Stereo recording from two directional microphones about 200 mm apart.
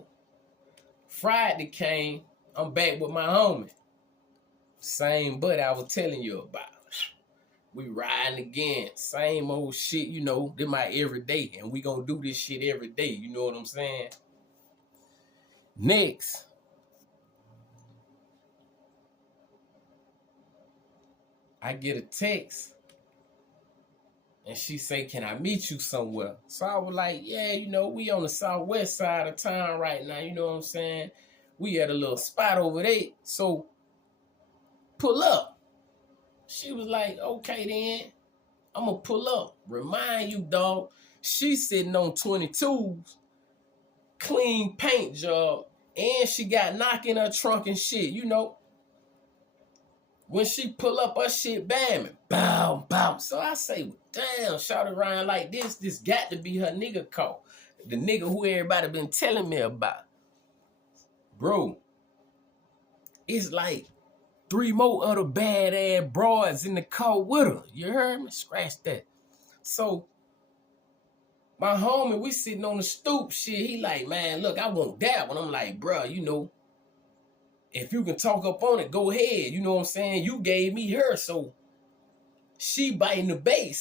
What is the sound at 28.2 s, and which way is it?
Speech, 10° right (ahead or behind).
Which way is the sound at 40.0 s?
10° right (ahead or behind).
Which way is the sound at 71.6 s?
10° right (ahead or behind).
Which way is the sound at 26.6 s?
20° left (ahead or behind).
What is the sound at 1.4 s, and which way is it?
Speech, 5° right (ahead or behind).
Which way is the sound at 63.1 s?
10° right (ahead or behind).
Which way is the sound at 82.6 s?
10° right (ahead or behind).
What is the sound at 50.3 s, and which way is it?
Speech, 5° right (ahead or behind).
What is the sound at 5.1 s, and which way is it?
Speech, 15° right (ahead or behind).